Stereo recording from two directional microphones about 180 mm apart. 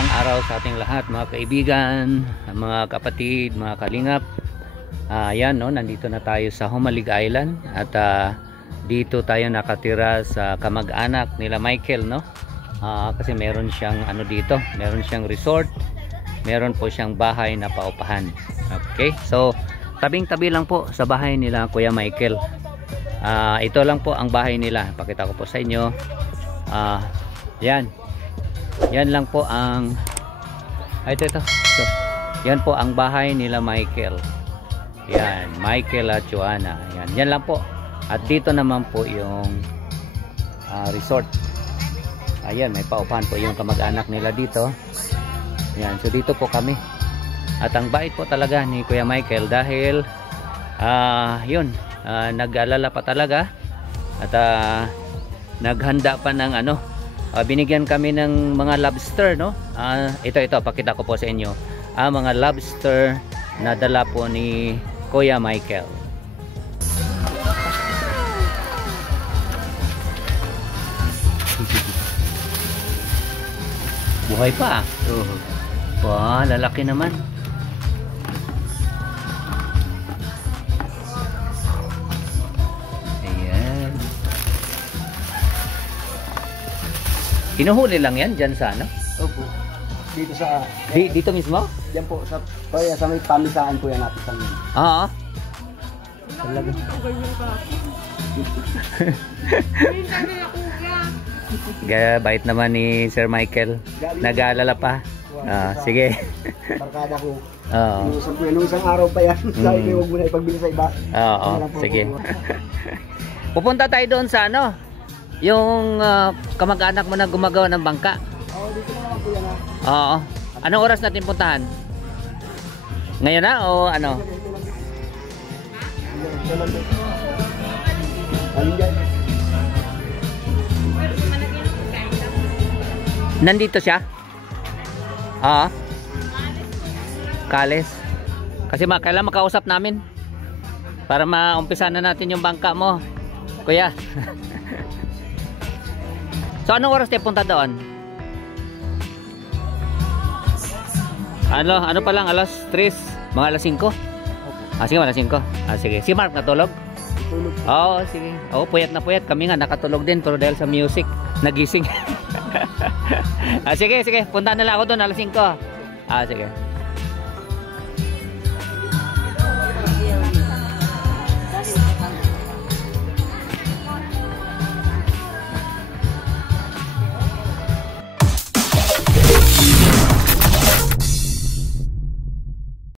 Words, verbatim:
Araw sa ating lahat, mga kaibigan, mga kapatid, mga kalingap. Uh, ayan, no, nandito na tayo sa Humalig Island at uh, dito tayo nakatira sa kamag-anak nila Michael, no? Uh, kasi meron siyang ano dito, meron siyang resort, meron po siyang bahay na paupahan. Okay, so tabing-tabi lang po sa bahay nila Kuya Michael. Uh, ito lang po ang bahay nila. Pakita ko po sa inyo. Uh, yan. Yan lang po ang ay, ito, ito. So, yan po ang bahay nila Michael. Yan, Michael at Joanna. Yan, yan lang po. At dito naman po yung uh, resort. Ayan, may paupahan po yung kamag-anak nila dito. Yan, so dito po kami. At ang bait po talaga ni Kuya Michael dahil uh, yun, uh, nag-alala pa talaga at uh, naghanda pa ng ano. Uh, binigyan kami ng mga lobster, no? Uh, ito, ito, pakita ko po sa inyo. Ang uh, mga lobster na dala po ni Kuya Michael. Buhay pa. Uh, wow, lalaki naman. Hinuhuli lang yan dyan sa ano? Opo. Dito sa... Di, dito mismo? Diyan po. Sa, kaya sa may pamisaan po yan natin sa mga. Ah. Talaga. Gaya, bait naman ni Sir Michael. Nag-aalala pa. Ah, sige. Barkada ko. Oo. Nung isang araw pa yan. Sabi ko, huwag mo na ipagbili sa iba. Oo, sige. Pupunta tayo doon sa ano? Yung uh, kamag-anak mo na gumagawa ng bangka. Oo, dito naman po yan ha. Oo. Anong oras natin puntahan? Ngayon na o ano? Nandito siya? Oo. Kales. Kasi kailangan makausap namin para maumpisa na natin yung bangka mo, Kuya. So anong oras tayo punta doon? Ano, ano pa lang, alas tres, mga alas singko? Ah, sige, alas singko. Ah, sige. Si Mark natulog? Oo, oh, sige. Oo, oh, puyat na puyat. Kami nga nakatulog din pero dahil sa music, nagising. Ah, sige, sige. Punta na lang ako doon, alas singko. Ah, sige.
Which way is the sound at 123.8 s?
5° left (ahead or behind).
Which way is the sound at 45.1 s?
55° left (ahead or behind).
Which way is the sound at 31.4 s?
Centre (ahead or behind).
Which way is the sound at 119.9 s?
30° left (ahead or behind).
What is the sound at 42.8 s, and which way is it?
Speech, 15° right (ahead or behind).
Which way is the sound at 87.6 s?
Centre (ahead or behind).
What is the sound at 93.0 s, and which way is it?
Speech, 15° right (ahead or behind).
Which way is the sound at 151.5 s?
30° left (ahead or behind).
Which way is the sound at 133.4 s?
10° left (ahead or behind).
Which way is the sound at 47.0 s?
55° left (ahead or behind).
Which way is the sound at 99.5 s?
10° left (ahead or behind).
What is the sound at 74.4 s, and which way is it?
Speech, centre (ahead or behind).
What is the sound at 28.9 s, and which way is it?
Speech, 10° right (ahead or behind).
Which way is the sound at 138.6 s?
35° left (ahead or behind).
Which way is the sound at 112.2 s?
10° left (ahead or behind).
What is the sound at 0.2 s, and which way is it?
Speech, centre (ahead or behind).